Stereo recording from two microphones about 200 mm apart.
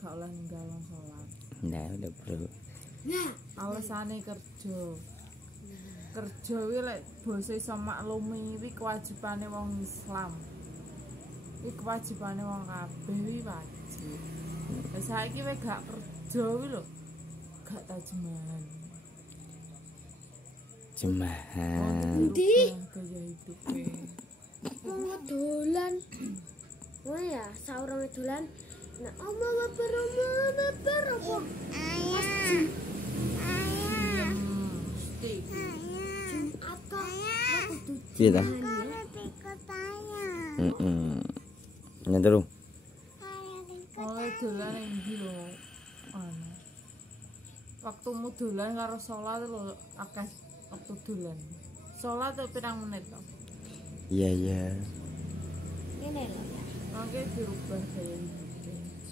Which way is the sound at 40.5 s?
Centre (ahead or behind).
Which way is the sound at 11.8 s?
15° right (ahead or behind).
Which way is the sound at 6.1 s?
15° right (ahead or behind).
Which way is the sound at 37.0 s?
55° left (ahead or behind).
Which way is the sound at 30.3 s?
20° left (ahead or behind).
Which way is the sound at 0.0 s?
20° right (ahead or behind).